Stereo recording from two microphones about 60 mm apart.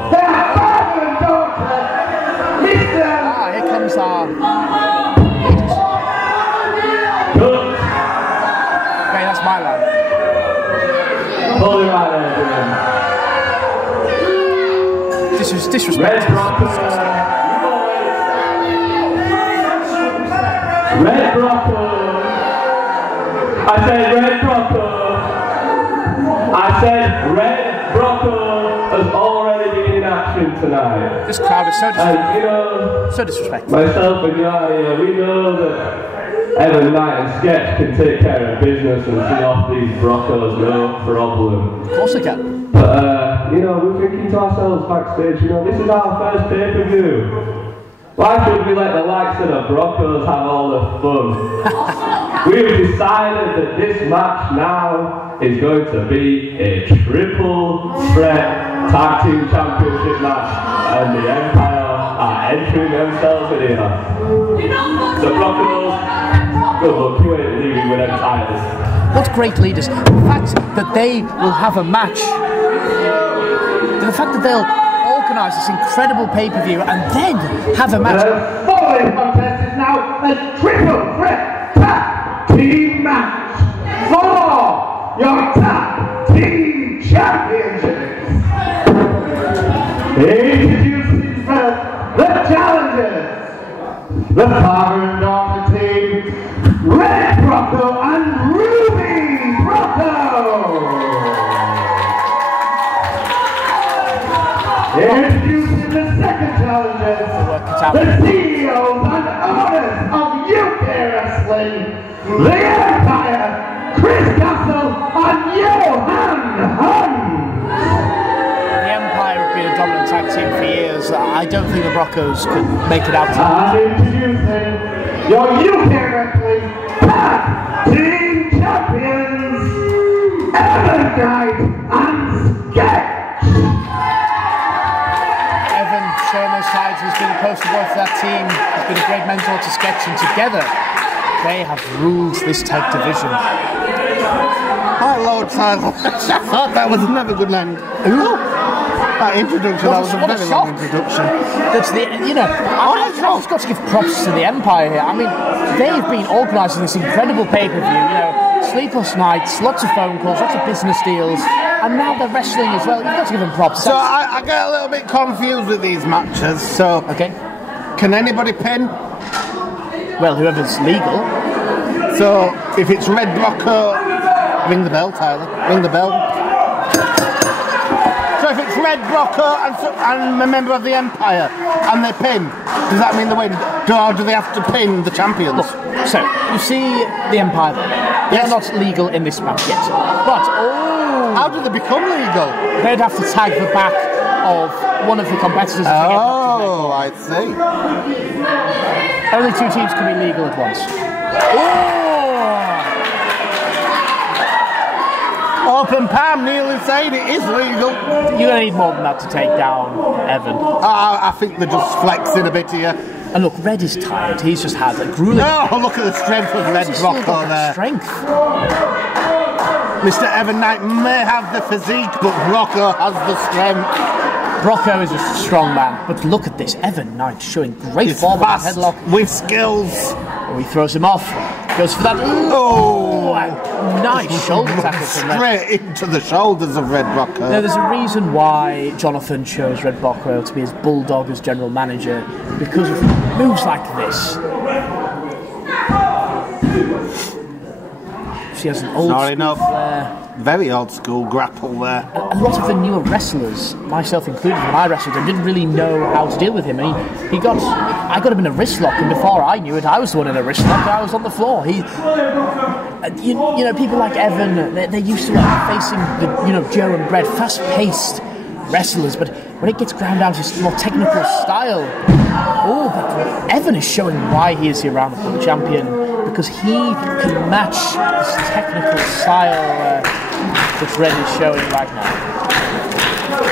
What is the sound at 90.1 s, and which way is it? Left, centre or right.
Music, right.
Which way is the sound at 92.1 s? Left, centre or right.
Right.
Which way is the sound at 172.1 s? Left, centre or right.
Left.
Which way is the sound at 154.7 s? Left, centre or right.
Centre.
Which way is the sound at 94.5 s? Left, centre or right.
Right.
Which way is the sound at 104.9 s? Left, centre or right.
Right.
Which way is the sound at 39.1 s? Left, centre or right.
Right.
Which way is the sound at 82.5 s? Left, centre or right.
Right.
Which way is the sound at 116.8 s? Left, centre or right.
Centre.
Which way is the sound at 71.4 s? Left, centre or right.
Centre.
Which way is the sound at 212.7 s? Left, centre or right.
Left.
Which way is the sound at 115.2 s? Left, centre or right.
Right.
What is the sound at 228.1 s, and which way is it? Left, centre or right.
A man's voice, left.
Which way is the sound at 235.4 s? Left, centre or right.
Left.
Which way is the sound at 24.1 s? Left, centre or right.
Right.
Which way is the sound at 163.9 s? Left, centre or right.
Left.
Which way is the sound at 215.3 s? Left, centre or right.
Left.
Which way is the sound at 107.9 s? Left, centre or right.
Right.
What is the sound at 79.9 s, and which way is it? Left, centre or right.
A man's voice, right.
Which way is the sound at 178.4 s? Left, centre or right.
Left.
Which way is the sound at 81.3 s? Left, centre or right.
Right.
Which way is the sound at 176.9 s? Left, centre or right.
Right.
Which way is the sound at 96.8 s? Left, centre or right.
Right.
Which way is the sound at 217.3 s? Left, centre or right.
Left.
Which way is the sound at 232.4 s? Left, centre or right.
Left.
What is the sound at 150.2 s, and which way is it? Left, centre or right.
Speech, left.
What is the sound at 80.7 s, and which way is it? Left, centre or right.
A man's voice, centre.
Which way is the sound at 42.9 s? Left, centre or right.
Right.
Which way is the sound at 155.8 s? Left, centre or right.
Left.